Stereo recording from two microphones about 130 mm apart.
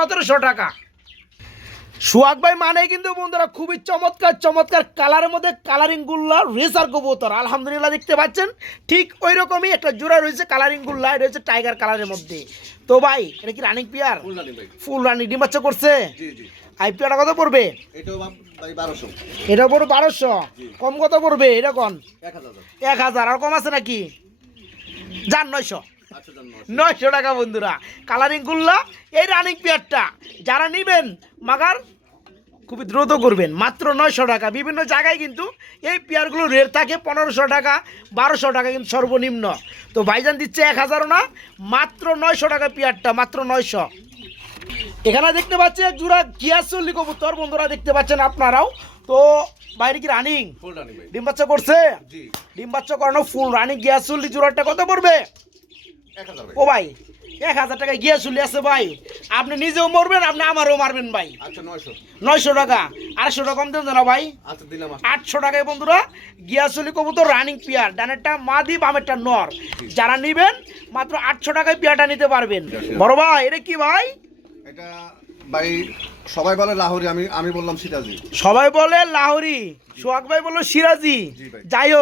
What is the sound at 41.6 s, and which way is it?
Speech, 10° left (ahead or behind).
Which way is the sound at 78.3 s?
Centre (ahead or behind).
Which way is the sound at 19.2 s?
90° right.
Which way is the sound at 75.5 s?
10° left (ahead or behind).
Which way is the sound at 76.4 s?
25° left (ahead or behind).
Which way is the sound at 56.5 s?
25° right (ahead or behind).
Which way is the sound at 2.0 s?
25° right (ahead or behind).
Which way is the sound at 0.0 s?
10° right (ahead or behind).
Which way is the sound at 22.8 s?
20° right (ahead or behind).